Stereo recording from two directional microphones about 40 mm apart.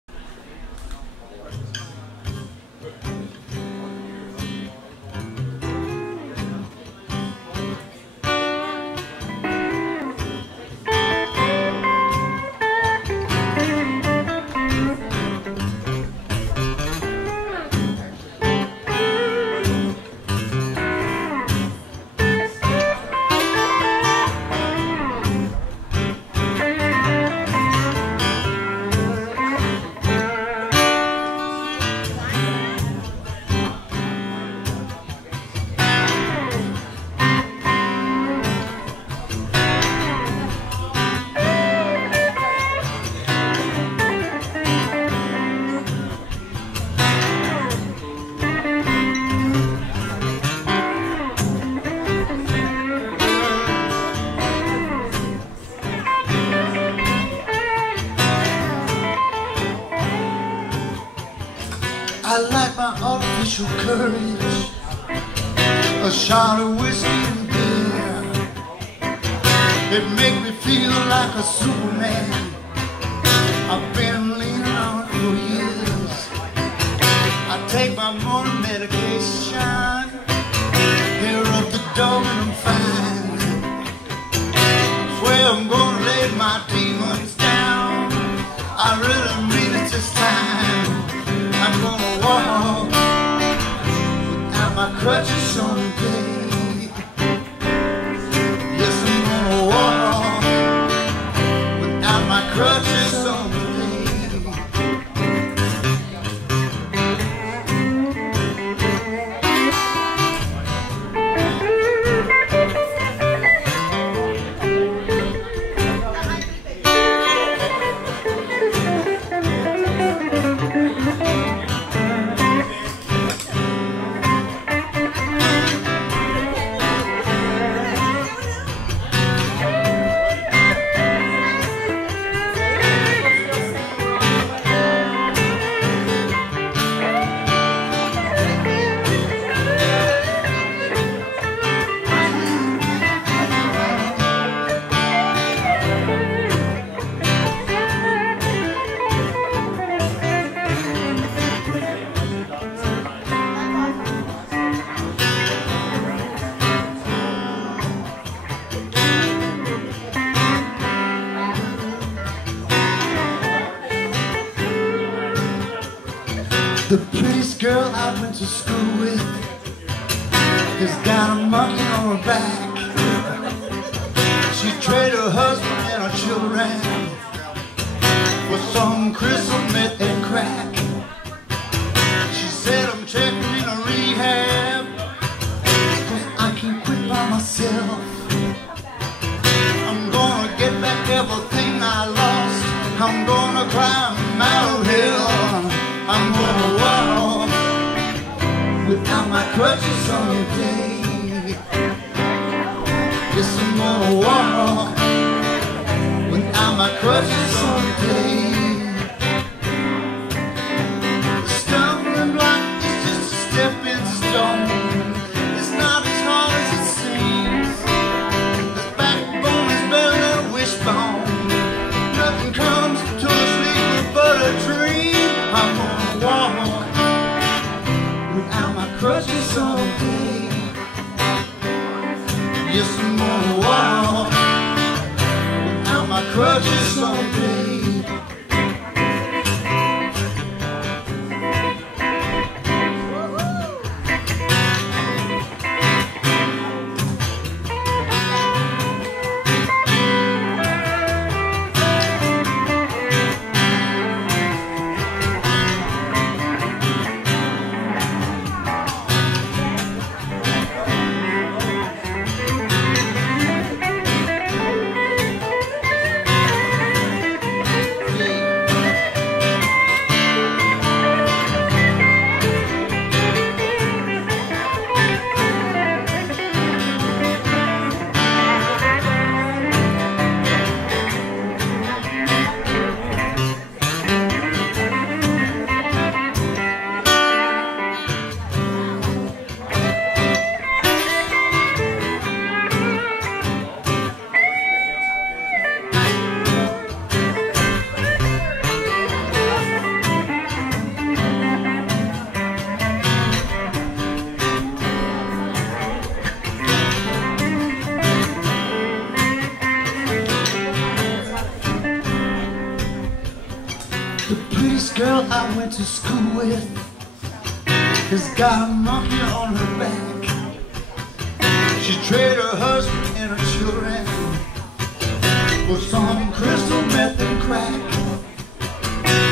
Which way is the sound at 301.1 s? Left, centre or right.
Left.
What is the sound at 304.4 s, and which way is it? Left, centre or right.
Music, left.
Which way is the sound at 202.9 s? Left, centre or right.
Left.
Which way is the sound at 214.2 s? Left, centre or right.
Left.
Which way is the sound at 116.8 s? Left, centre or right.
Left.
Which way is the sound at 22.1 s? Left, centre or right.
Left.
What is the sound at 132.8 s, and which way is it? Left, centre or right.
Music, left.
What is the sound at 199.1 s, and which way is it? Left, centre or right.
Music, left.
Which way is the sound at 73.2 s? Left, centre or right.
Left.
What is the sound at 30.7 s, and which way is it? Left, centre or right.
Music, left.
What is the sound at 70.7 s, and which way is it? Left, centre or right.
Music, left.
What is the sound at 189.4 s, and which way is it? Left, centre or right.
Music, left.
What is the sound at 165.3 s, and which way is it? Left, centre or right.
Music, left.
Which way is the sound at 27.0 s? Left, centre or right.
Centre.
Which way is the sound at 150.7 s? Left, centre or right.
Left.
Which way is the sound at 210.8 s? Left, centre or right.
Left.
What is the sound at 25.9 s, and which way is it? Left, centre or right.
Music, left.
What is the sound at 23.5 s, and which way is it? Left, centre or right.
Music, left.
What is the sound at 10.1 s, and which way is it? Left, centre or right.
Music, left.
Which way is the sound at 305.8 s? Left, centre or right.
Left.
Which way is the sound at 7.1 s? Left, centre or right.
Left.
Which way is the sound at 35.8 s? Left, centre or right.
Left.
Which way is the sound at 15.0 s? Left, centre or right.
Left.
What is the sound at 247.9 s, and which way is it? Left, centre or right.
Music, left.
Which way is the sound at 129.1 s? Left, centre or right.
Left.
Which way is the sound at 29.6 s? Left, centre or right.
Left.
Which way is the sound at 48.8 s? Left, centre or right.
Left.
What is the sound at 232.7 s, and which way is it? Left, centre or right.
Music, left.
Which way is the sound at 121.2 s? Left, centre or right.
Left.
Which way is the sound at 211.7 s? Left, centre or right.
Left.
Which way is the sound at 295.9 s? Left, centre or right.
Left.